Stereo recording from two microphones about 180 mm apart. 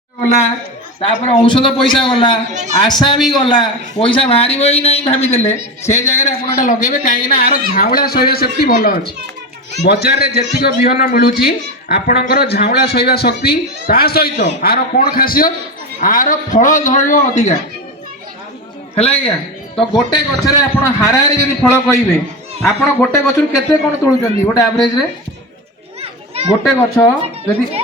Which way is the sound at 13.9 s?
60° left (ahead or behind).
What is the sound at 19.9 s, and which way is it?
A man's voice, 20° left (ahead or behind).